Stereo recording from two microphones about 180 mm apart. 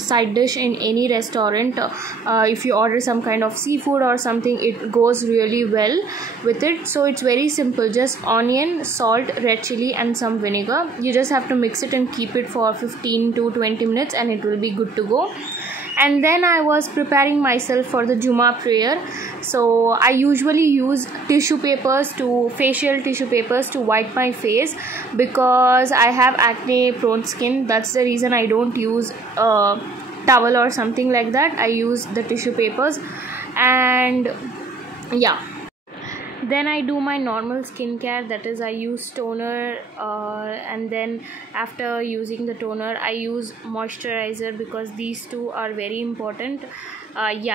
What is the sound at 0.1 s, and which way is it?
A woman's voice, 25° right (ahead or behind).